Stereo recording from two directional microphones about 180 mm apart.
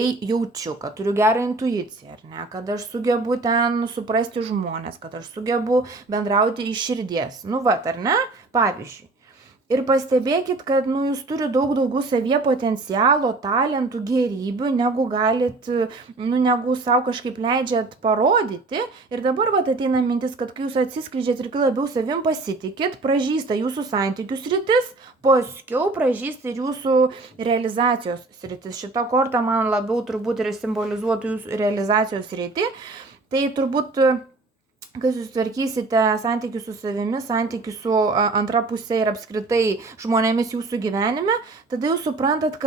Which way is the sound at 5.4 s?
20° right (ahead or behind).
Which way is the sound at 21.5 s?
20° right (ahead or behind).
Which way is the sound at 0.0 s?
20° right (ahead or behind).